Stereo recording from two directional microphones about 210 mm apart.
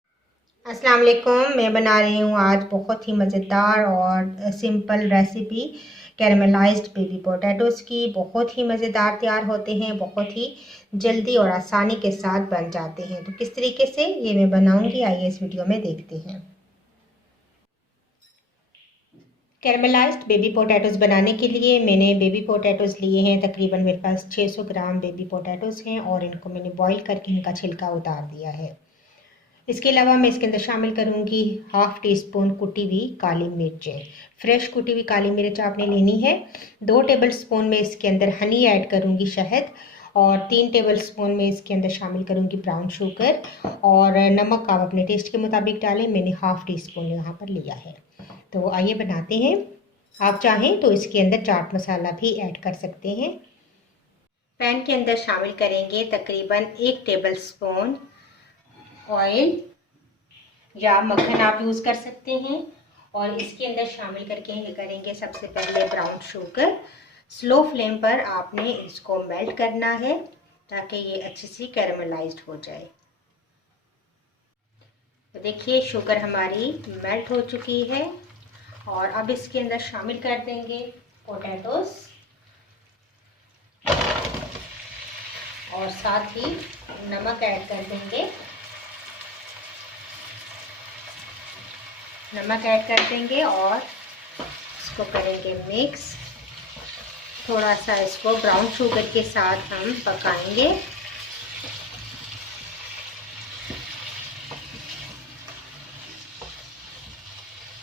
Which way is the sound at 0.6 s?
Centre (ahead or behind).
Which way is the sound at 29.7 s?
45° left (ahead or behind).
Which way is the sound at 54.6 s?
50° left (ahead or behind).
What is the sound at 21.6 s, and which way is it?
A woman's voice, 45° left (ahead or behind).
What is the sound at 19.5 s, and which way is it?
A woman's voice, 40° left (ahead or behind).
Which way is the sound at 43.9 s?
45° left (ahead or behind).